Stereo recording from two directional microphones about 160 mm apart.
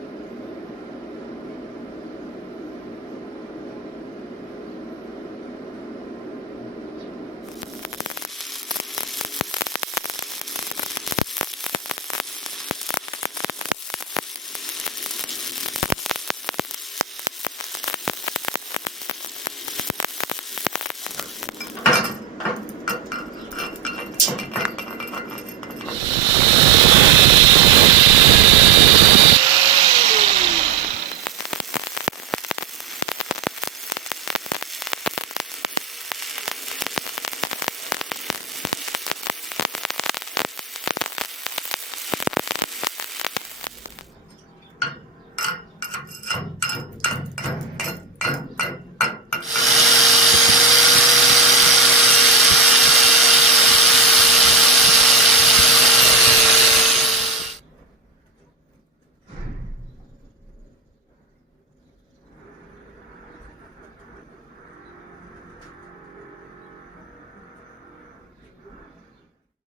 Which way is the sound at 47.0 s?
Centre (ahead or behind).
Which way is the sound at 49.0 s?
Centre (ahead or behind).